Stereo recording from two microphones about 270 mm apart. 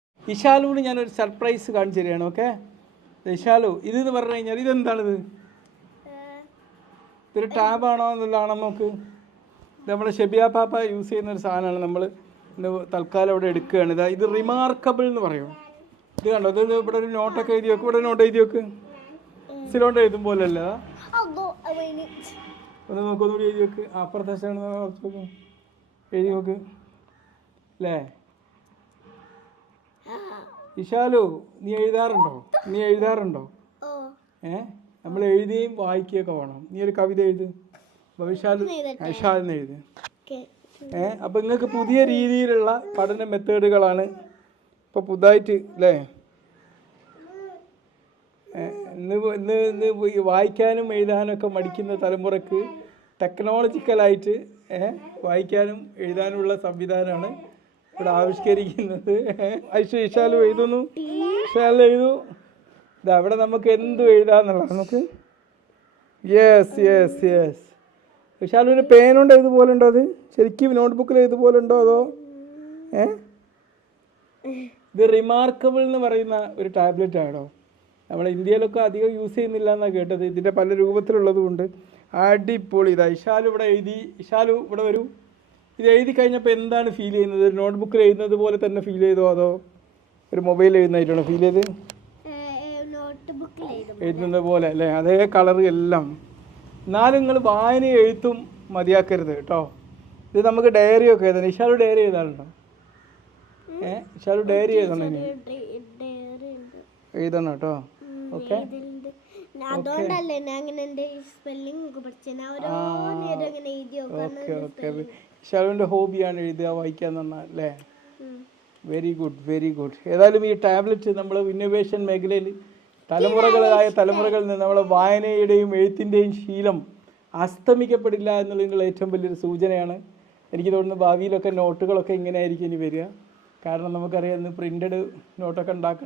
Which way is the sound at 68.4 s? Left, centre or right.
Right.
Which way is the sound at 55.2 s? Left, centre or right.
Right.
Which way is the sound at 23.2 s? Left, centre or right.
Right.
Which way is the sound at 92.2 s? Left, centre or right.
Left.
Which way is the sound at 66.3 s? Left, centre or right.
Right.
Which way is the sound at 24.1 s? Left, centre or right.
Right.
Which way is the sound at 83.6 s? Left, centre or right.
Right.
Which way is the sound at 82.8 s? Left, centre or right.
Right.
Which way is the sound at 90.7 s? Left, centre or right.
Centre.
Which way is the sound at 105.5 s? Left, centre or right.
Left.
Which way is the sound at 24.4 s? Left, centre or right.
Centre.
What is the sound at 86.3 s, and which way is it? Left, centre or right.
A man's voice, centre.